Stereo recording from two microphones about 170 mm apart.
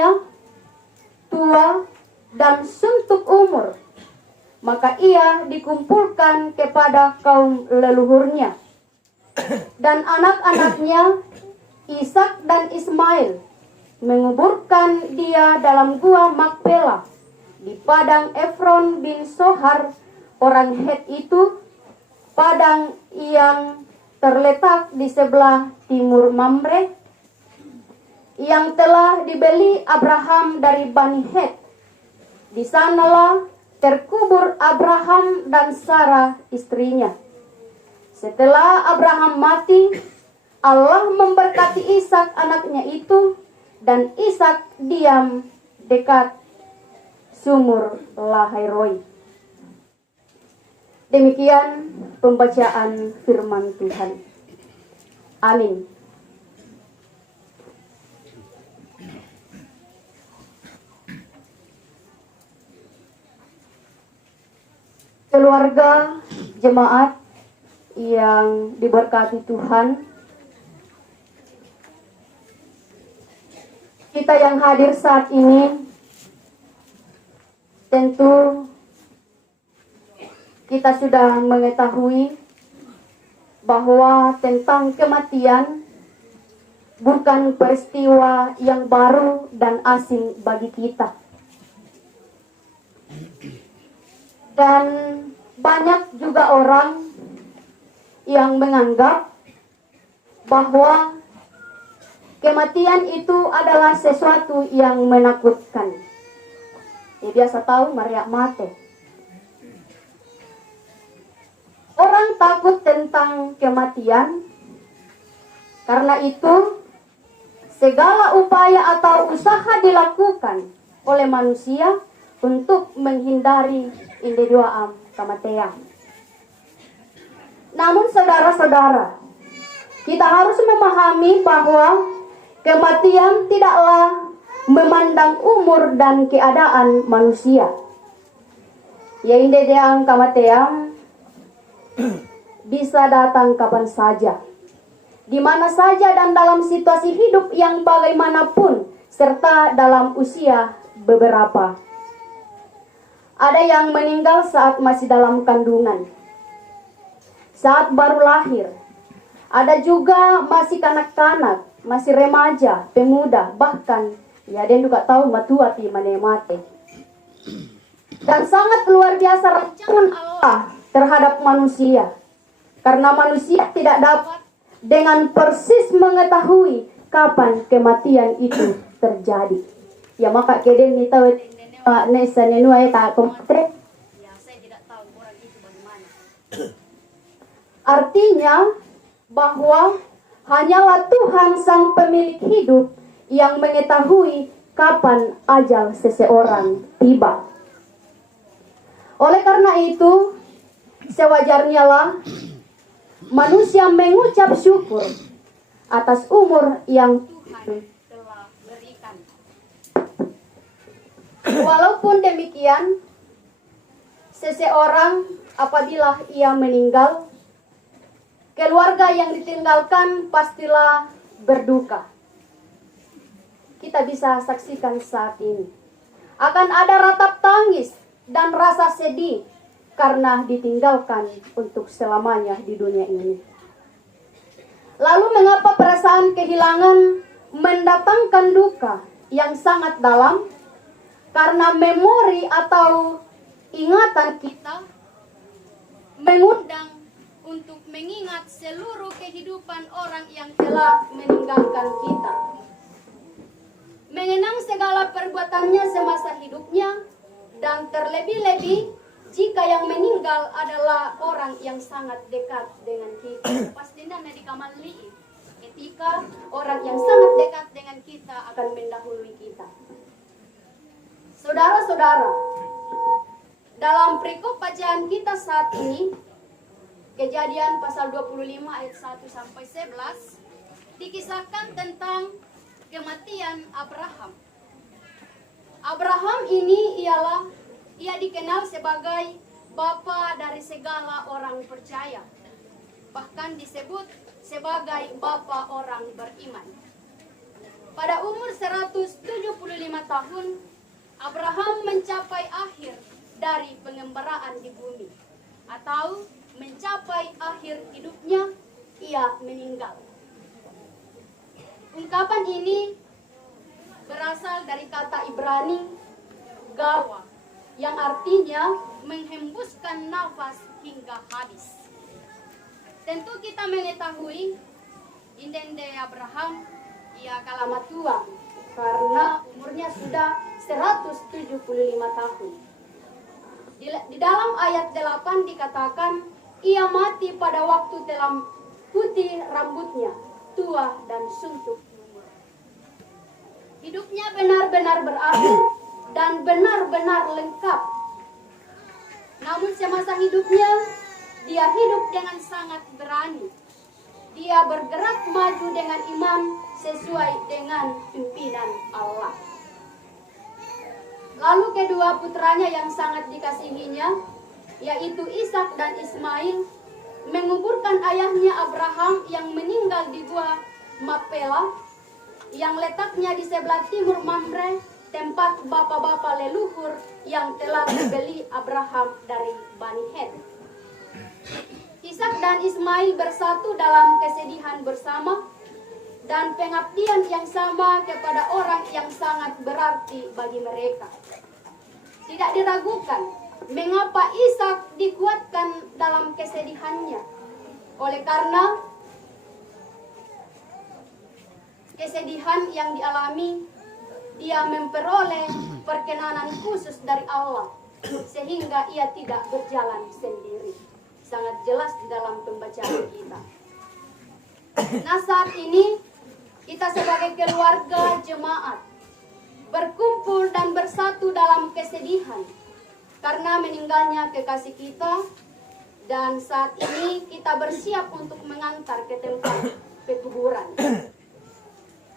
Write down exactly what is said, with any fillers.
tua dan suntuk umur, maka ia dikumpulkan kepada kaum leluhurnya. Dan anak-anaknya Ishak dan Ismail menguburkan dia dalam gua Makpela di padang Efron bin Sohar orang Het itu, padang yang terletak di sebelah timur Mamre, yang telah dibeli Abraham dari Bani Het. Di sanalah terkubur Abraham dan Sarah istrinya. Setelah Abraham mati, Allah memberkati Ishak anaknya itu, dan Ishak diam dekat sumur Lahairoi. Demikian pembacaan firman Tuhan. Amin. Keluarga jemaat yang diberkati Tuhan, kita yang hadir saat ini tentu kita sudah mengetahui bahwa tentang kematian bukan peristiwa yang baru dan asing bagi kita. Dan banyak juga orang yang menganggap bahwa kematian itu adalah sesuatu yang menakutkan. Ya, biasa tahu Maria mati. Orang takut tentang kematian, karena itu segala upaya atau usaha dilakukan oleh manusia untuk menghindari individuam kematian. Namun saudara-saudara, kita harus memahami bahwa kematian tidaklah memandang umur dan keadaan manusia. Ya, individuam kematian bisa datang kapan saja, di mana saja dan dalam situasi hidup yang bagaimanapun, serta dalam usia beberapa. Ada yang meninggal saat masih dalam kandungan, saat baru lahir. Ada juga masih kanak-kanak, masih remaja, pemuda, bahkan ya dia juga tahu matua ti mate. Dan sangat luar biasa rancangan Allah terhadap manusia, karena manusia tidak dapat dengan persis mengetahui kapan kematian itu terjadi. Ya maka keden ni tahu nesa nenu ay tak komatre. Ya saya tidak tahu orang itu bagaimana. Artinya bahwa hanyalah Tuhan sang pemilik hidup yang mengetahui kapan ajal seseorang tiba. Oleh karena itu, sewajarnya lah manusia mengucap syukur atas umur yang Tuhan telah berikan. Walaupun demikian, seseorang apabila ia meninggal, Keluarga yang ditinggalkan pastilah berduka. Kita bisa saksikan saat ini. Akan ada ratap tangis dan rasa sedih karena ditinggalkan untuk selamanya di dunia ini. Lalu mengapa perasaan kehilangan mendatangkan duka yang sangat dalam? Karena memori atau ingatan kita mengundang untuk mengingat seluruh kehidupan orang yang telah meninggalkan kita. Mengenang segala perbuatannya semasa hidupnya, dan terlebih-lebih jika yang meninggal adalah orang yang sangat dekat dengan kita. Pastinya medikamali ketika orang yang sangat dekat dengan kita akan mendahului kita. Saudara-saudara, dalam perikop bacaan kita saat ini, Kejadian pasal dua puluh lima ayat satu sampai sebelas, dikisahkan tentang kematian Abraham. Abraham ini ialah, ia dikenal sebagai bapa dari segala orang percaya. Bahkan disebut sebagai bapa orang beriman. Pada umur seratus tujuh puluh lima tahun, Abraham mencapai akhir dari pengembaraan di bumi. Atau mencapai akhir hidupnya, ia meninggal. Ungkapan ini berasal dari kata Ibrani gawa, yang artinya menghembuskan nafas hingga habis. Tentu kita mengetahui indende Abraham ia kalah tua karena umurnya sudah seratus tujuh puluh lima tahun. Di, di dalam ayat delapan dikatakan ia mati pada waktu telah putih rambutnya, tua dan suntuk umur. Hidupnya benar-benar berakhir dan benar-benar lengkap. Namun semasa hidupnya, dia hidup dengan sangat berani. Dia bergerak maju dengan iman sesuai dengan pimpinan Allah. Lalu kedua putranya yang sangat dikasihinya, yaitu Ishak dan Ismail, menguburkan ayahnya Abraham yang meninggal di gua Makpela, yang letaknya di sebelah timur Mamre, tempat bapak-bapak leluhur yang telah dibeli Abraham dari Bani Het. Ishak dan Ismail bersatu dalam kesedihan bersama dan pengabdian yang sama kepada orang yang sangat berarti bagi mereka. Tidak diragukan mengapa Ishak dikuatkan dalam kesedihannya. Oleh karena kesedihan yang dialami, dia memperoleh perkenanan khusus dari Allah, sehingga ia tidak berjalan sendiri. Sangat jelas di dalam pembacaan kita. Nah, saat ini kita sebagai keluarga jemaat berkumpul dan bersatu dalam kesedihan karena meninggalnya kekasih kita, dan saat ini kita bersiap untuk mengantar ke tempat pekuburan.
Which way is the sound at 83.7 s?
15° left (ahead or behind).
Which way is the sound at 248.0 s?
Centre (ahead or behind).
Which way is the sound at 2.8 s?
20° left (ahead or behind).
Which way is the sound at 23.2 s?
15° left (ahead or behind).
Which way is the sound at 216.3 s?
20° left (ahead or behind).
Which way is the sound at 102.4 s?
15° left (ahead or behind).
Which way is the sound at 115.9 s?
15° left (ahead or behind).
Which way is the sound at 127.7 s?
20° left (ahead or behind).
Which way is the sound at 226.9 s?
20° left (ahead or behind).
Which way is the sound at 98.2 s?
20° left (ahead or behind).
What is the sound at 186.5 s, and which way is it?
Cough, 40° left (ahead or behind).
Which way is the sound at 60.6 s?
65° right (ahead or behind).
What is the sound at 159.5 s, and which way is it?
A woman's voice, 15° left (ahead or behind).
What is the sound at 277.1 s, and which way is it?
A woman's voice, centre (ahead or behind).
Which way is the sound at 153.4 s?
20° left (ahead or behind).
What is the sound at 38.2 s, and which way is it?
A woman's voice, 15° left (ahead or behind).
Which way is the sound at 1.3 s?
20° left (ahead or behind).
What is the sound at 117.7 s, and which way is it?
A woman's voice, 15° left (ahead or behind).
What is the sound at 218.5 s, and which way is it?
A woman's voice, 20° left (ahead or behind).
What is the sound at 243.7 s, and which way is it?
Speech, 20° left (ahead or behind).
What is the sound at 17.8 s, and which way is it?
A child's voice, 20° left (ahead or behind).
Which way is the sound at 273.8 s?
Centre (ahead or behind).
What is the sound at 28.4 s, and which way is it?
Speech, 20° left (ahead or behind).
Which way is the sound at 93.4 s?
45° right (ahead or behind).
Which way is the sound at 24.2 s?
15° left (ahead or behind).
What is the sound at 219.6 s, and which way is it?
Child singing, 15° left (ahead or behind).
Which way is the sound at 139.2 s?
15° left (ahead or behind).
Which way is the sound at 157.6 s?
15° left (ahead or behind).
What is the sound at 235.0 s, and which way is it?
Speech, 20° left (ahead or behind).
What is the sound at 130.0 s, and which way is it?
A woman's voice, 20° left (ahead or behind).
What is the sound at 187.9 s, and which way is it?
A woman's voice, 20° left (ahead or behind).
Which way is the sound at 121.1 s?
15° left (ahead or behind).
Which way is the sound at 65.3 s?
15° left (ahead or behind).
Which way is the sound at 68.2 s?
20° left (ahead or behind).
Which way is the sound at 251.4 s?
Centre (ahead or behind).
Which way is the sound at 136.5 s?
15° left (ahead or behind).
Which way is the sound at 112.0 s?
15° left (ahead or behind).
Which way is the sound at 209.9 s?
15° left (ahead or behind).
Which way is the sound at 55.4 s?
20° left (ahead or behind).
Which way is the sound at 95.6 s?
20° left (ahead or behind).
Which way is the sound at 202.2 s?
25° right (ahead or behind).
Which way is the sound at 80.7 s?
15° left (ahead or behind).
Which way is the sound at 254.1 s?
Centre (ahead or behind).